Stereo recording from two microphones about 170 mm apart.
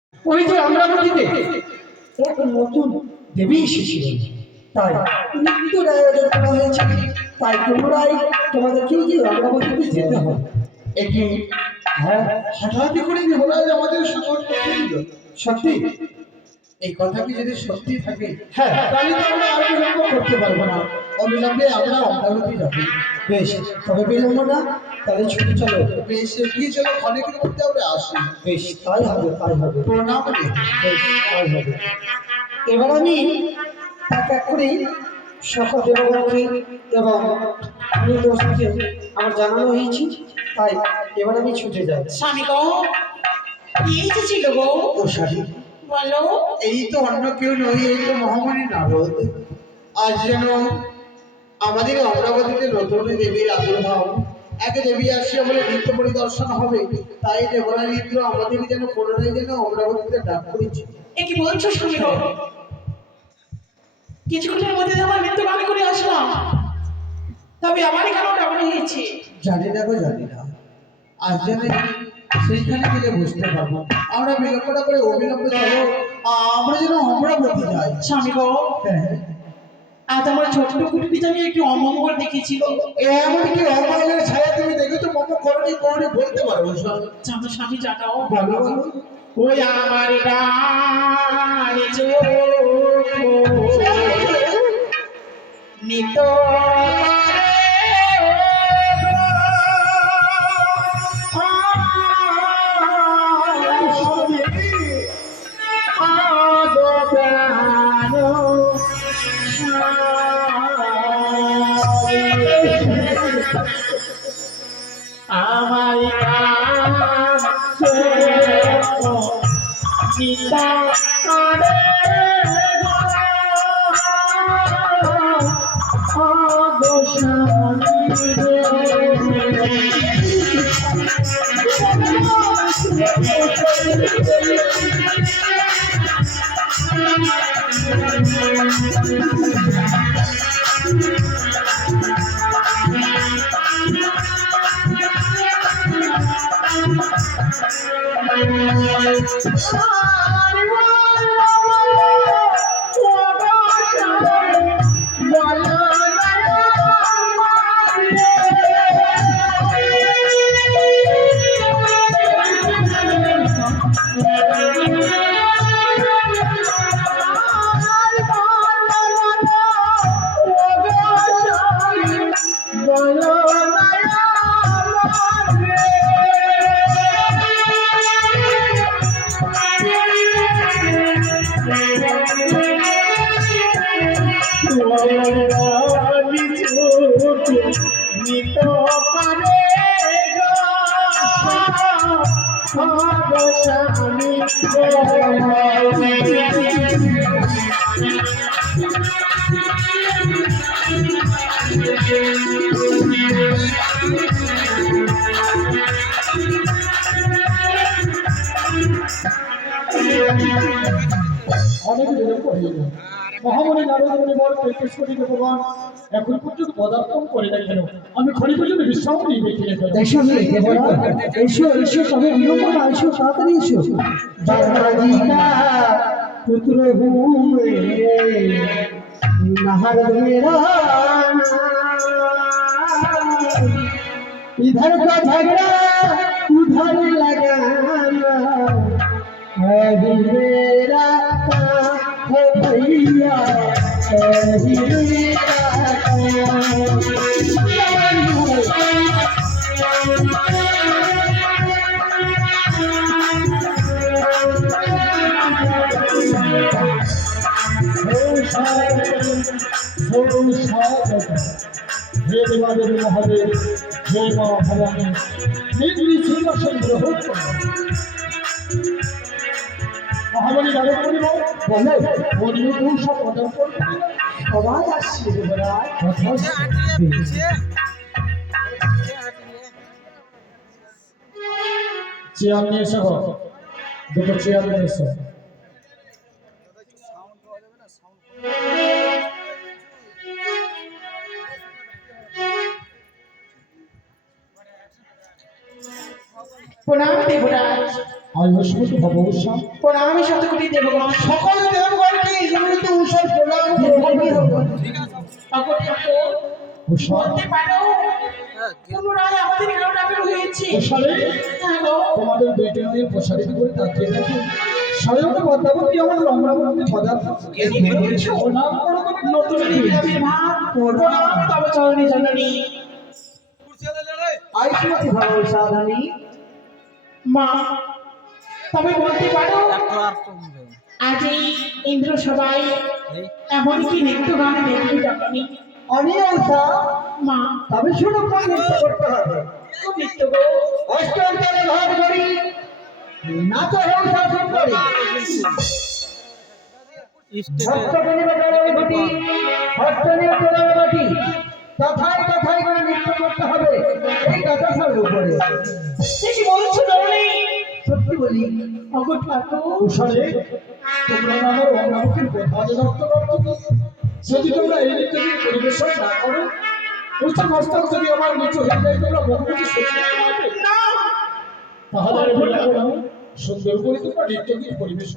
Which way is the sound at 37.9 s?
50° left (ahead or behind).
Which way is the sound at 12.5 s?
50° left (ahead or behind).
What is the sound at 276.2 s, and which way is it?
Music, 25° left (ahead or behind).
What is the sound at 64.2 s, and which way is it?
A woman's voice, 55° left (ahead or behind).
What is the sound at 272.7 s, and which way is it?
Music, 55° left (ahead or behind).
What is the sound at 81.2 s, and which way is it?
Music, 55° left (ahead or behind).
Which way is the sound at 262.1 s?
55° left (ahead or behind).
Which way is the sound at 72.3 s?
55° left (ahead or behind).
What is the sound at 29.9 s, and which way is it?
Speech, 50° left (ahead or behind).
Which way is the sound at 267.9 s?
50° left (ahead or behind).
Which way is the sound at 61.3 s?
55° left (ahead or behind).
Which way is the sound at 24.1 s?
50° left (ahead or behind).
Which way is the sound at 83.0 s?
55° left (ahead or behind).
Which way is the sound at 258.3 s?
55° left (ahead or behind).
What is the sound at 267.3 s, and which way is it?
Music, 15° left (ahead or behind).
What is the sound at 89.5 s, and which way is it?
Music, 55° left (ahead or behind).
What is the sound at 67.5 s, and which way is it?
A woman's voice, 55° left (ahead or behind).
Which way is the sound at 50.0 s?
50° left (ahead or behind).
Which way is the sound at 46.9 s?
55° left (ahead or behind).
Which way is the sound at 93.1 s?
60° left (ahead or behind).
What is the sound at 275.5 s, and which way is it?
Music, 50° left (ahead or behind).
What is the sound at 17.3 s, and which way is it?
Speech, 45° left (ahead or behind).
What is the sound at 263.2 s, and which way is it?
Music, 55° left (ahead or behind).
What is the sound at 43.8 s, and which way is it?
Speech, 55° left (ahead or behind).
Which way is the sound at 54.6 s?
50° left (ahead or behind).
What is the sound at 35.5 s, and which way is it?
Speech, 50° left (ahead or behind).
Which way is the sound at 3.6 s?
50° left (ahead or behind).